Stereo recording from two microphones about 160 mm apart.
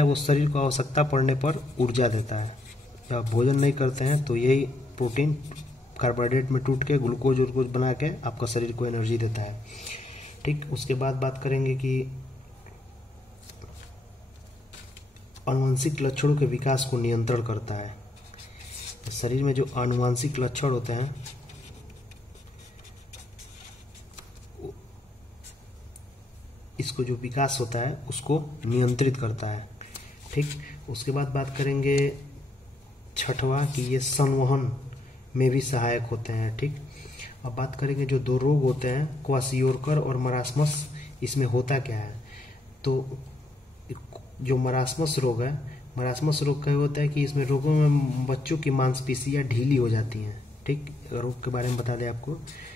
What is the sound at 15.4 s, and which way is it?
A man's voice, 45° left (ahead or behind).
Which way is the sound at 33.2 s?
50° left (ahead or behind).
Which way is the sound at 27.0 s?
50° left (ahead or behind).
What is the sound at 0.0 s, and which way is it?
A man's voice, 45° left (ahead or behind).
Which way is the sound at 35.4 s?
55° left (ahead or behind).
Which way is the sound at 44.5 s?
60° left (ahead or behind).